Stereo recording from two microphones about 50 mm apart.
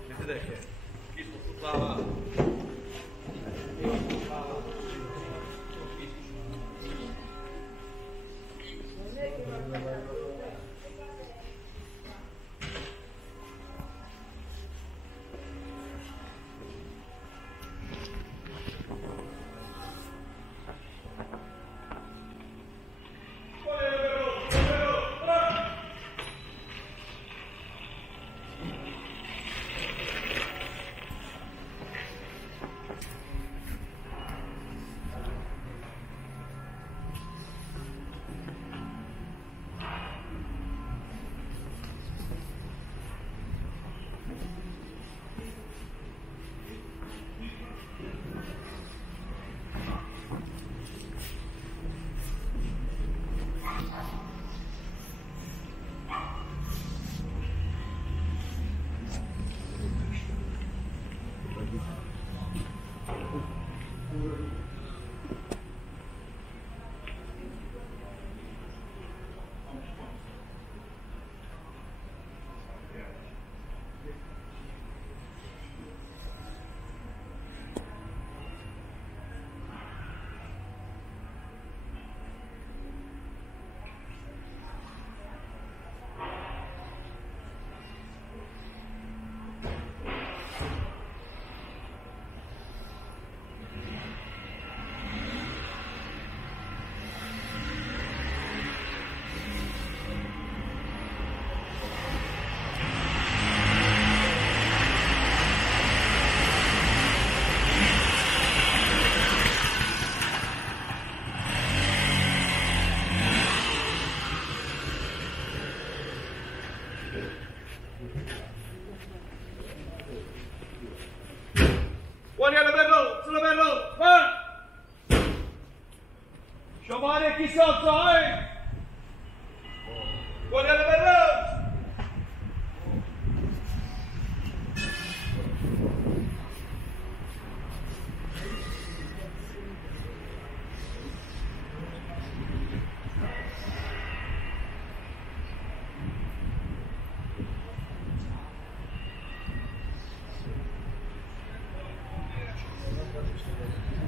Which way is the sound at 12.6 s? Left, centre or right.
Centre.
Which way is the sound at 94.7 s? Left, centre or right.
Right.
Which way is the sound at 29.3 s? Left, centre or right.
Left.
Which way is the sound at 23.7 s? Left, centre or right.
Right.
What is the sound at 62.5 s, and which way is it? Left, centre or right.
Vehicle, centre.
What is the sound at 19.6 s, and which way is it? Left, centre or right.
Train, right.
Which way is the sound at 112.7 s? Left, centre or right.
Centre.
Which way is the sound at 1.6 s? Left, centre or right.
Centre.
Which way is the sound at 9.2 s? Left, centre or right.
Right.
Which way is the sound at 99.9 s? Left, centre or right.
Centre.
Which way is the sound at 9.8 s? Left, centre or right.
Centre.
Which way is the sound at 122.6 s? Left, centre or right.
Centre.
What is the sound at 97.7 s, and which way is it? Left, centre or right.
Music, right.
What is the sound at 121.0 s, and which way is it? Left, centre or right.
Slam, centre.